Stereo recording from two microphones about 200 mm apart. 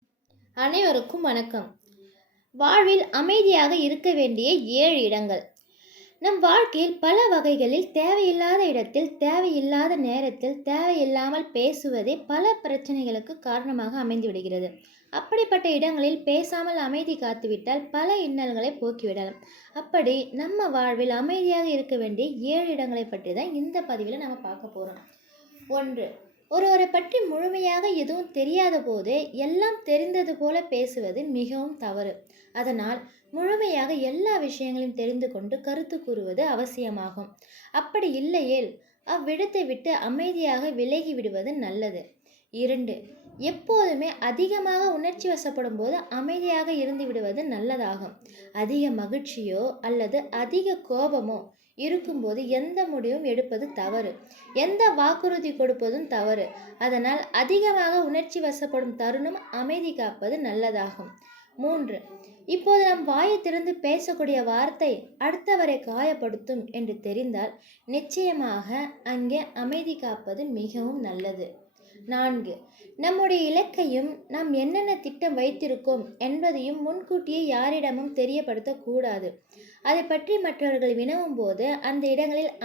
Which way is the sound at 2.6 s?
50° right (ahead or behind).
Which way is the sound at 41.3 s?
35° right (ahead or behind).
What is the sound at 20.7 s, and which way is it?
A woman's voice, 45° right (ahead or behind).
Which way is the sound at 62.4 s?
35° right (ahead or behind).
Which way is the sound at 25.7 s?
40° right (ahead or behind).